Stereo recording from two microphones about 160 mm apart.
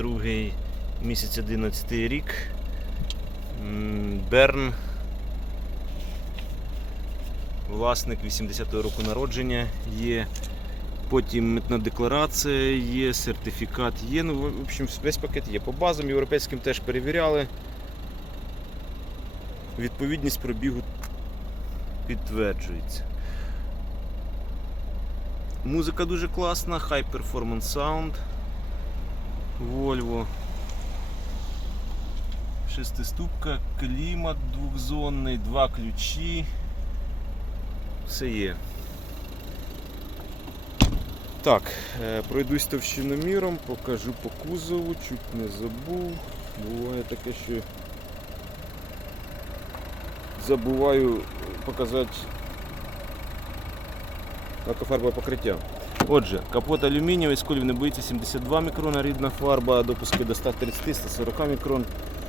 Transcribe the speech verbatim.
Другий місяць одинадцятий рік. Берн. Власник вісімдесятого року народження є. Потім митна декларація є, сертифікат є. Ну, в общем, весь пакет є. По базам європейським теж перевіряли. Відповідність пробігу підтверджується. Музика дуже класна, High Performance Sound. Volvo. Шестиступка, клімат двохзонний, два ключі. Все є. Так, пройдусь товщиноміром, покажу по кузову, чуть не забув. Буває таке, що забуваю показати лакофарбове покриття. Отже, капот алюмінієвий, сколів не боїться, сімдесят два мікрона, рідна фарба, допуски до ста тридцяти - ста сорока мікрон.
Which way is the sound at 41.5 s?
10° left (ahead or behind).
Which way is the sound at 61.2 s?
20° right (ahead or behind).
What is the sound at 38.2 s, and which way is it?
Speech, 5° right (ahead or behind).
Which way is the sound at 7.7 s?
5° right (ahead or behind).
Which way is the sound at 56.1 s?
10° right (ahead or behind).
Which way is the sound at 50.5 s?
25° right (ahead or behind).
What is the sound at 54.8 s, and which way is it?
Speech, 25° right (ahead or behind).